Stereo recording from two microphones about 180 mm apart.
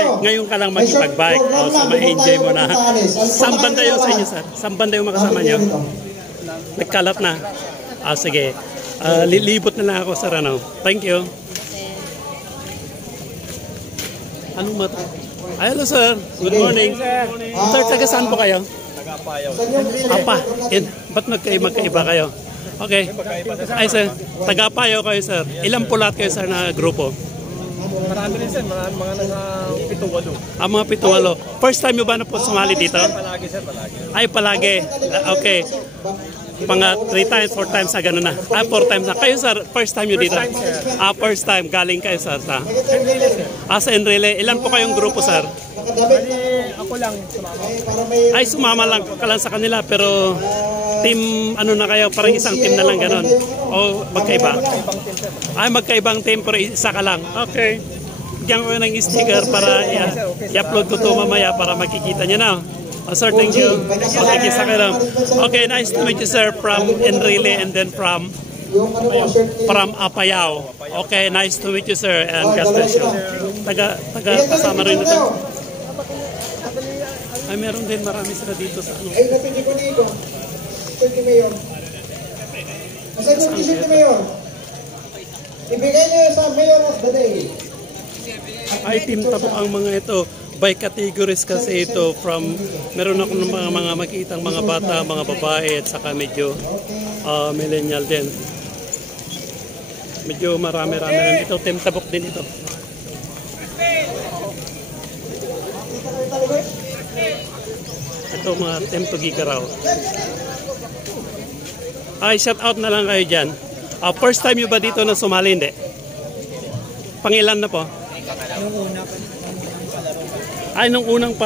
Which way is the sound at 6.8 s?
10° left (ahead or behind).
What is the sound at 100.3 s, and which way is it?
Speech, 15° left (ahead or behind).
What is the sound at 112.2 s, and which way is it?
Speech, 10° left (ahead or behind).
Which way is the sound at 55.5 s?
10° left (ahead or behind).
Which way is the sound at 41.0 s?
5° left (ahead or behind).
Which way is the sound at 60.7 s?
15° left (ahead or behind).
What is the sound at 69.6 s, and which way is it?
A man's voice, 5° left (ahead or behind).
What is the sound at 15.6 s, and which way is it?
A man's voice, 20° left (ahead or behind).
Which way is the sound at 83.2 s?
70° right (ahead or behind).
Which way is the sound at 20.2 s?
10° left (ahead or behind).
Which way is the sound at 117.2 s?
10° left (ahead or behind).